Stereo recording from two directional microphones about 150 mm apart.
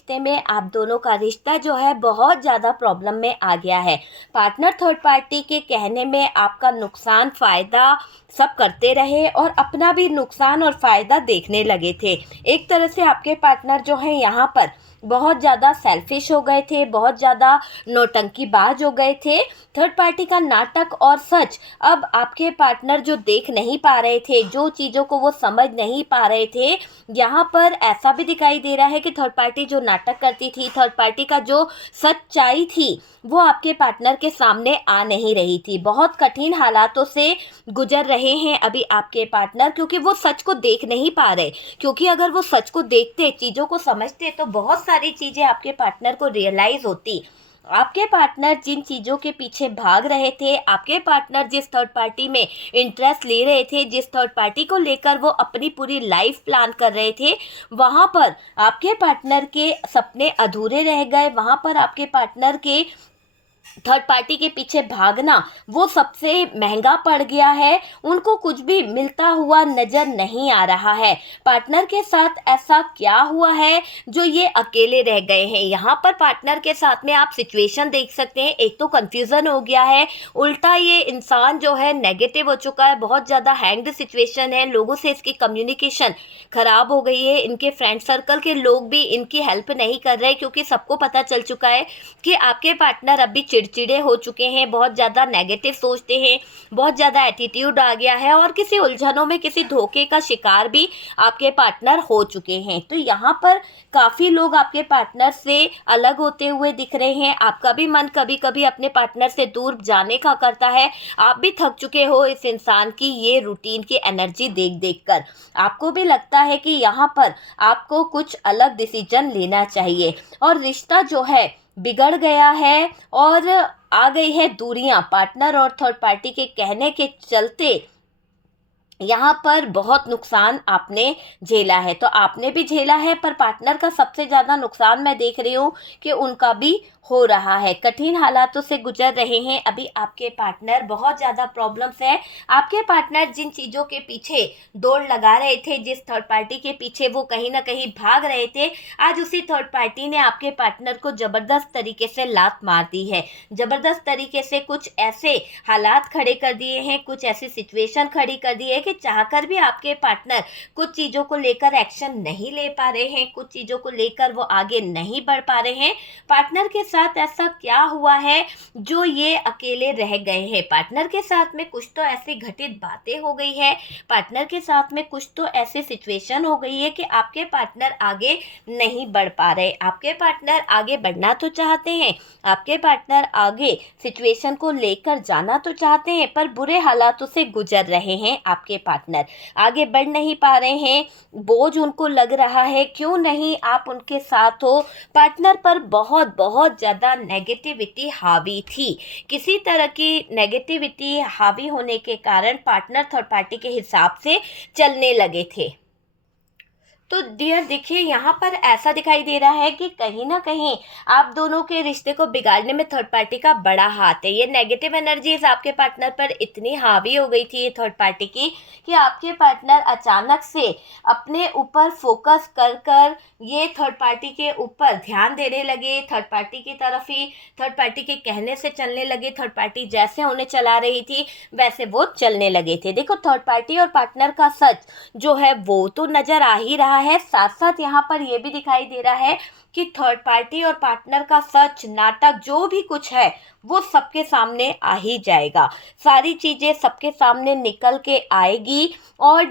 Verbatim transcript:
में आप दोनों का रिश्ता जो है बहुत ज़्यादा प्रॉब्लम में आ गया है। पार्टनर थर्ड पार्टी के कहने में आपका नुकसान फ़ायदा सब करते रहे और अपना भी नुकसान और फ़ायदा देखने लगे थे। एक तरह से आपके पार्टनर जो है यहाँ पर बहुत ज़्यादा सेल्फिश हो गए थे, बहुत ज़्यादा नौटंकीबाज हो गए थे। थर्ड पार्टी का नाटक और सच अब आपके पार्टनर जो देख नहीं पा रहे थे, जो चीज़ों को वो समझ नहीं पा रहे थे, यहाँ पर ऐसा भी दिखाई दे रहा है कि थर्ड पार्टी जो नाटक करती थी, थर्ड पार्टी का जो सच्चाई थी वो आपके पार्टनर के सामने आ नहीं रही थी। बहुत कठिन हालातों से गुजर रहे हैं अभी आपके पार्टनर, क्योंकि वो सच को देख नहीं पा रहे। क्योंकि अगर वो सच को देखते, चीज़ों को समझते, तो बहुत सारी चीज़ें आपके पार्टनर को रियलाइज़ होती। आपके पार्टनर जिन चीज़ों के पीछे भाग रहे थे, आपके पार्टनर जिस थर्ड पार्टी में इंटरेस्ट ले रहे थे, जिस थर्ड पार्टी को लेकर वो अपनी पूरी लाइफ प्लान कर रहे थे, वहाँ पर आपके पार्टनर के सपने अधूरे रह गए। वहाँ पर आपके पार्टनर के थर्ड पार्टी के पीछे भागना वो सबसे महंगा पड़ गया है। उनको कुछ भी मिलता हुआ नज़र नहीं आ रहा है। पार्टनर के साथ ऐसा क्या हुआ है जो ये अकेले रह गए हैं। यहाँ पर पार्टनर के साथ में आप सिचुएशन देख सकते हैं। एक तो कन्फ्यूज़न हो गया है, उल्टा ये इंसान जो है नेगेटिव हो चुका है, बहुत ज़्यादा हैंग्ड सिचुएशन है। लोगों से इसकी कम्युनिकेशन ख़राब हो गई है। इनके फ्रेंड सर्कल के लोग भी इनकी हेल्प नहीं कर रहे, क्योंकि सबको पता चल चुका है कि आपके पार्टनर अभी चिड़चिड़े हो चुके हैं, बहुत ज़्यादा नेगेटिव सोचते हैं, बहुत ज़्यादा एटीट्यूड आ गया है और किसी उलझनों में, किसी धोखे का शिकार भी आपके पार्टनर हो चुके हैं। तो यहाँ पर काफ़ी लोग आपके पार्टनर से अलग होते हुए दिख रहे हैं। आपका भी मन कभी कभी अपने पार्टनर से दूर जाने का करता है। आप भी थक चुके हो इस इंसान की ये रूटीन की एनर्जी देख देख कर। आपको भी लगता है कि यहाँ पर आपको कुछ अलग डिसीजन लेना चाहिए और रिश्ता जो है बिगड़ गया है और आ गई है दूरियां। पार्टनर और थर्ड पार्टी के कहने के चलते यहाँ पर बहुत नुकसान आपने झेला है। तो आपने भी झेला है, पर पार्टनर का सबसे ज़्यादा नुकसान मैं देख रही हूँ कि उनका भी हो रहा है। कठिन हालातों से गुजर रहे हैं अभी आपके पार्टनर, बहुत ज़्यादा प्रॉब्लम्स है। आपके पार्टनर जिन चीज़ों के पीछे दौड़ लगा रहे थे, जिस थर्ड पार्टी के पीछे वो कहीं ना कहीं भाग रहे थे, आज उसी थर्ड पार्टी ने आपके पार्टनर को ज़बरदस्त तरीके से लात मार दी है। ज़बरदस्त तरीके से कुछ ऐसे हालात खड़े कर दिए हैं, कुछ ऐसी सिचुएशन खड़ी कर दी है कि चाहकर भी आपके पार्टनर कुछ चीज़ों को लेकर एक्शन नहीं ले पा रहे हैं, कुछ चीज़ों को लेकर वो आगे नहीं बढ़ पा रहे हैं। पार्टनर के साथ ऐसा क्या हुआ है जो ये अकेले रह गए हैं। पार्टनर के साथ में कुछ तो ऐसी घटित बातें हो गई है, पार्टनर के साथ में कुछ तो ऐसी सिचुएशन हो गई है कि आपके पार्टनर आगे नहीं बढ़ पा रहे। आपके पार्टनर आगे बढ़ना तो चाहते हैं, आपके पार्टनर आगे सिचुएशन को लेकर जाना तो चाहते हैं, पर बुरे हालातों से गुजर रहे हैं। आपके पार्टनर आगे बढ़ नहीं पा रहे हैं, बोझ उनको लग रहा है। क्यों नहीं आप उनके साथ हो। पार्टनर पर बहुत बहुत ज़्यादा नेगेटिविटी हावी थी। किसी तरह की नेगेटिविटी हावी होने के कारण पार्टनर थर्ड पार्टी के हिसाब से चलने लगे थे। तो डियर देखिए, यहाँ पर ऐसा दिखाई दे रहा है कि कहीं ना कहीं आप दोनों के रिश्ते को बिगाड़ने में थर्ड पार्टी का बड़ा हाथ है। ये नेगेटिव एनर्जीज आपके पार्टनर पर इतनी हावी हो गई थी थर्ड पार्टी की कि आपके पार्टनर अचानक से अपने ऊपर फोकस कर कर ये थर्ड पार्टी के ऊपर ध्यान देने लगे, थर्ड पार्टी की तरफ ही, थर्ड पार्टी के कहने से चलने लगे। थर्ड पार्टी जैसे उन्हें चला रही थी वैसे वो चलने लगे थे। देखो, थर्ड पार्टी और पार्टनर का सच जो है वो तो नज़र आ ही रहा है, साथ साथ यहाँ पर यह भी दिखाई दे रहा है कि थर्ड पार्टी और पार्टनर का सच, नाटक जो भी कुछ है वो सबके सामने आ ही जाएगा। सारी चीज़ें सबके सामने निकल के आएगी और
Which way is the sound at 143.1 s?
55° left (ahead or behind).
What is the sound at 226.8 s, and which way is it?
A woman's voice, 50° left (ahead or behind).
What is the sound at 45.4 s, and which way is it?
Speech, 40° left (ahead or behind).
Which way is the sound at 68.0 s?
30° left (ahead or behind).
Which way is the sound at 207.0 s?
50° left (ahead or behind).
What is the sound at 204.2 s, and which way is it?
Speech, 45° left (ahead or behind).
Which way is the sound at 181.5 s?
45° left (ahead or behind).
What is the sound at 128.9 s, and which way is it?
A woman's voice, 35° left (ahead or behind).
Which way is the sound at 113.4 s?
40° left (ahead or behind).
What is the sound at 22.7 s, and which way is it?
Speech, 35° left (ahead or behind).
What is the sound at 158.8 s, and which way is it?
A woman's voice, 50° left (ahead or behind).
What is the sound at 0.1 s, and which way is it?
Speech, 35° left (ahead or behind).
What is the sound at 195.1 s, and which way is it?
Speech, 50° left (ahead or behind).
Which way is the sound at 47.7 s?
35° left (ahead or behind).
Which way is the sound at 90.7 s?
50° left (ahead or behind).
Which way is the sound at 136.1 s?
30° left (ahead or behind).